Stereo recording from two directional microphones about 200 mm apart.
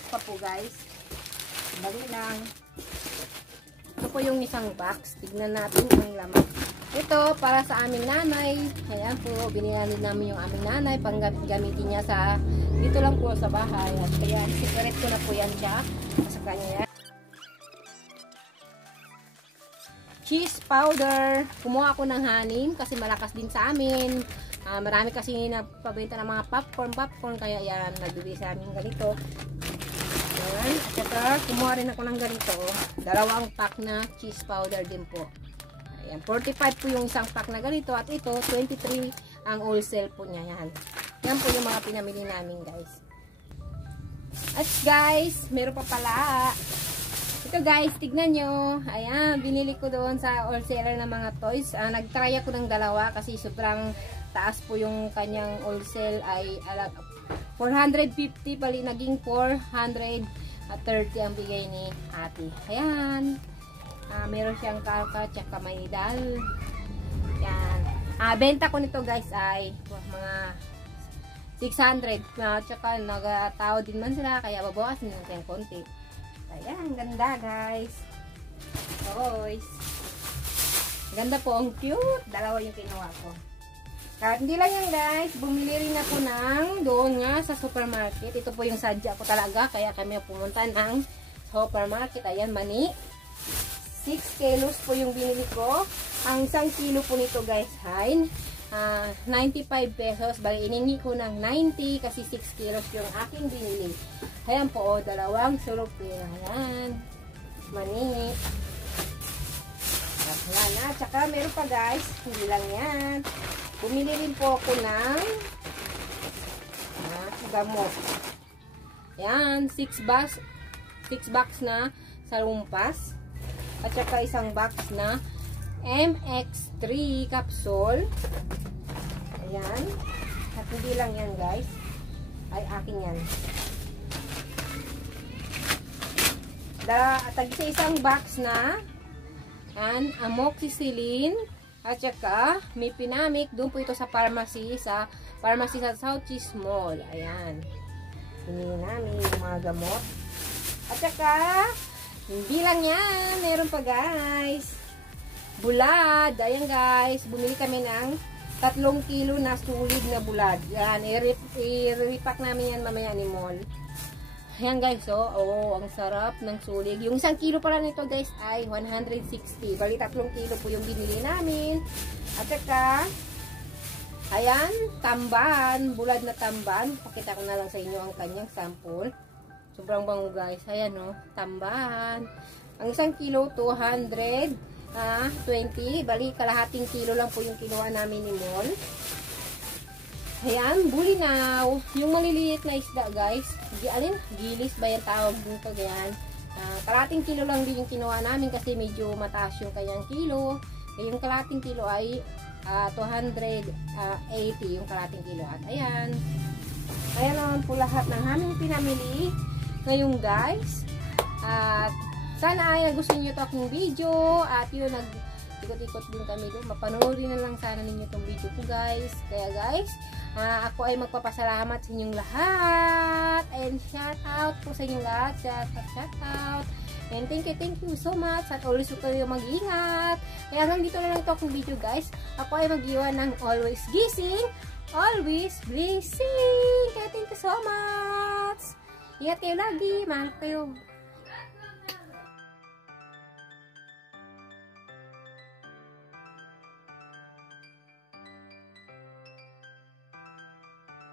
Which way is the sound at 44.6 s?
20° right (ahead or behind).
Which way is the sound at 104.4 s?
20° right (ahead or behind).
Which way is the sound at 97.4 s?
20° right (ahead or behind).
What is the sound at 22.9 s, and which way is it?
A woman's voice, 20° right (ahead or behind).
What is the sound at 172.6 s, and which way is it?
Speech, 15° right (ahead or behind).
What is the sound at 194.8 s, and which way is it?
A woman's voice, 20° right (ahead or behind).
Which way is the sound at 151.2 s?
15° right (ahead or behind).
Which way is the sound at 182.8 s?
20° right (ahead or behind).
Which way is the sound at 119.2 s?
20° right (ahead or behind).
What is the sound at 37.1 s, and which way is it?
A woman's voice, 20° right (ahead or behind).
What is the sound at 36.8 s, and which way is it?
Speech, centre (ahead or behind).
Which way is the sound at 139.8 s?
25° right (ahead or behind).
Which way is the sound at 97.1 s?
5° right (ahead or behind).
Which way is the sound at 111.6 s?
10° right (ahead or behind).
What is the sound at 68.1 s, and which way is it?
A child's voice, 5° right (ahead or behind).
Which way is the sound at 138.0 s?
20° right (ahead or behind).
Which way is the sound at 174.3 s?
20° right (ahead or behind).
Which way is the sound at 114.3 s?
10° right (ahead or behind).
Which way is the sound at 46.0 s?
Centre (ahead or behind).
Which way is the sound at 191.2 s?
25° right (ahead or behind).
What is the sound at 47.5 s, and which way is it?
Speech, 25° right (ahead or behind).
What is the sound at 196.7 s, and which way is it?
A woman's voice, 25° right (ahead or behind).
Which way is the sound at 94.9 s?
15° right (ahead or behind).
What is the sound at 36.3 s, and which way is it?
A woman's voice, 20° right (ahead or behind).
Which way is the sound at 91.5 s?
20° right (ahead or behind).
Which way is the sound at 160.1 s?
20° right (ahead or behind).